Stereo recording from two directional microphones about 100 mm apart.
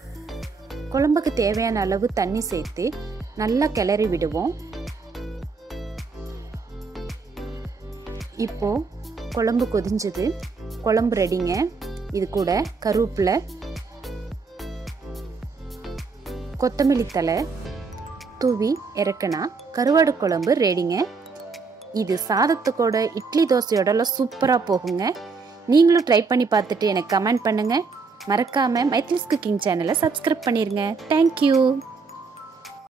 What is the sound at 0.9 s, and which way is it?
Speech, 35° right (ahead or behind).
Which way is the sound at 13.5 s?
Centre (ahead or behind).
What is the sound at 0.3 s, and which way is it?
Music, centre (ahead or behind).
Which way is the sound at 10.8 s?
35° right (ahead or behind).